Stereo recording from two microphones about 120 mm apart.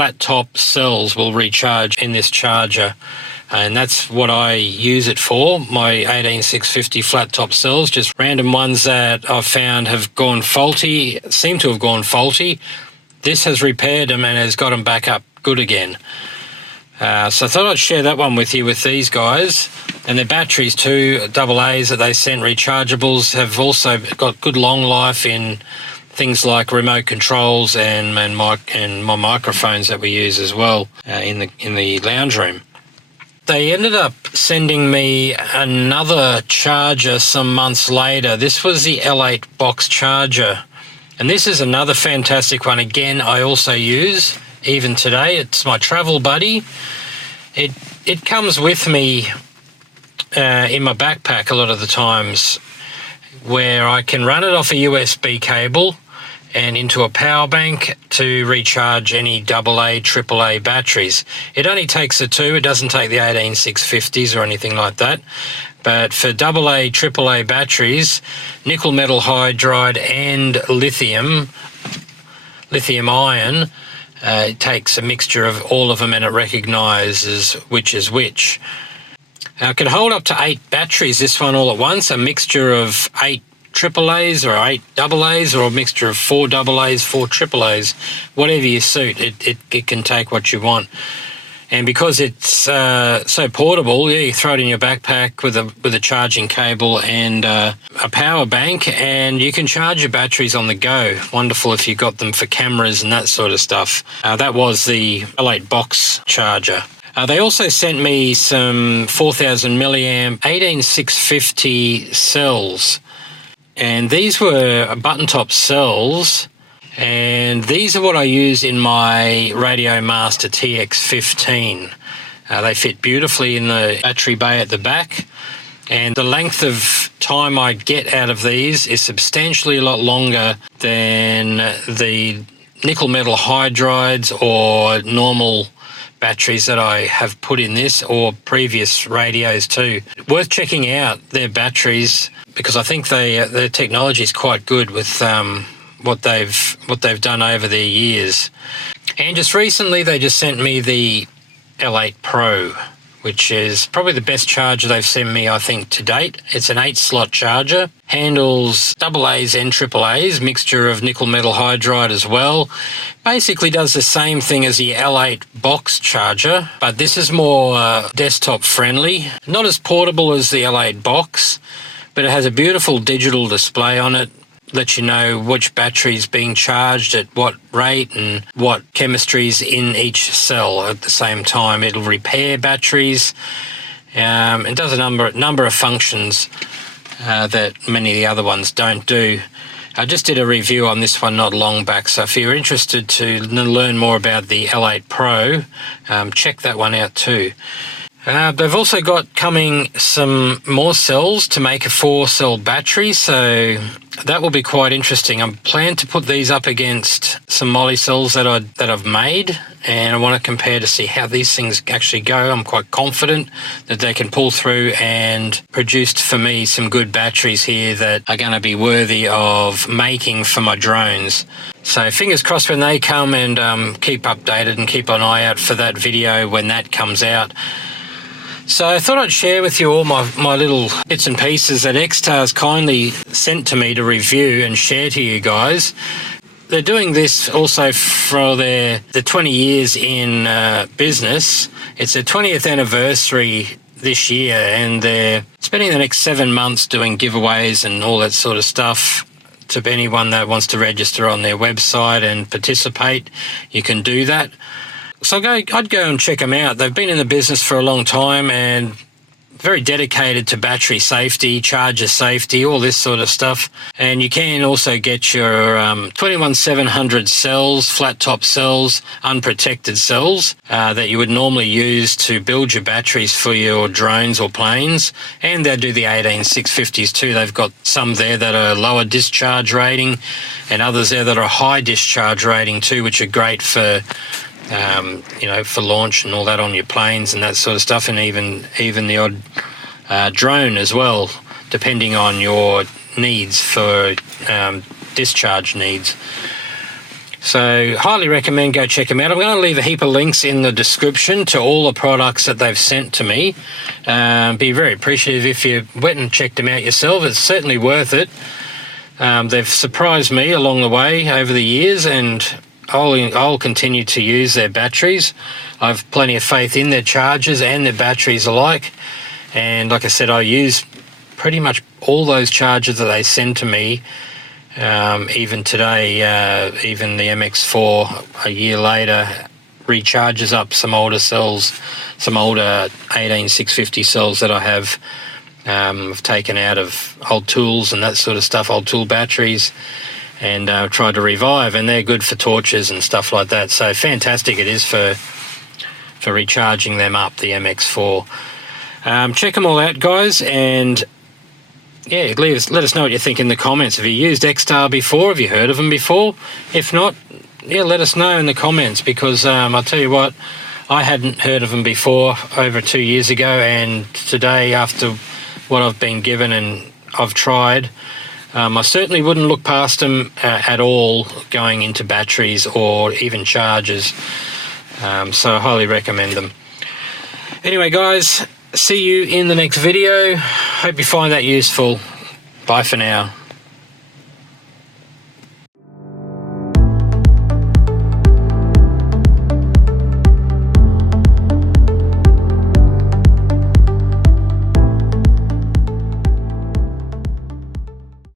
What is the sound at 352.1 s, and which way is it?
Speech, 25° right (ahead or behind).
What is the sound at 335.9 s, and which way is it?
Speech, 40° right (ahead or behind).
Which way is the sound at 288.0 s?
30° right (ahead or behind).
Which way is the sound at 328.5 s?
35° right (ahead or behind).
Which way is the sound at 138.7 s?
15° right (ahead or behind).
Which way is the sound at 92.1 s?
15° right (ahead or behind).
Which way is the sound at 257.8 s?
10° right (ahead or behind).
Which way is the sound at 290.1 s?
5° right (ahead or behind).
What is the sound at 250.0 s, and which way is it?
Speech, 10° right (ahead or behind).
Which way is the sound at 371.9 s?
40° right (ahead or behind).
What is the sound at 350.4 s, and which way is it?
Speech, 20° right (ahead or behind).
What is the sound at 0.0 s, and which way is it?
Speech, 10° right (ahead or behind).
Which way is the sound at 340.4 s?
15° right (ahead or behind).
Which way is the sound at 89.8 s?
10° right (ahead or behind).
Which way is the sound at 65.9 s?
5° right (ahead or behind).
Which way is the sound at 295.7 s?
10° right (ahead or behind).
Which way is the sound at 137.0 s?
15° right (ahead or behind).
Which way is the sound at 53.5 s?
5° right (ahead or behind).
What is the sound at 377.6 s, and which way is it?
Speech, 5° right (ahead or behind).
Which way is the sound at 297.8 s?
10° right (ahead or behind).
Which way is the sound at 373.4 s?
45° right (ahead or behind).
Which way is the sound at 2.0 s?
20° right (ahead or behind).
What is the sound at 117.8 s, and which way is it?
Speech, 20° right (ahead or behind).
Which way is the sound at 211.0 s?
15° right (ahead or behind).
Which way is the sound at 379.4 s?
15° right (ahead or behind).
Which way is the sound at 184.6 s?
15° right (ahead or behind).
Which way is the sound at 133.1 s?
15° right (ahead or behind).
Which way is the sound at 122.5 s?
15° right (ahead or behind).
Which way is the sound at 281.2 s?
10° right (ahead or behind).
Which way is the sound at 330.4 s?
40° right (ahead or behind).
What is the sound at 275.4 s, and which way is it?
Speech, 5° right (ahead or behind).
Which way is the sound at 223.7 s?
10° right (ahead or behind).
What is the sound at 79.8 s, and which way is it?
Speech, 10° right (ahead or behind).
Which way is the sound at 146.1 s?
15° right (ahead or behind).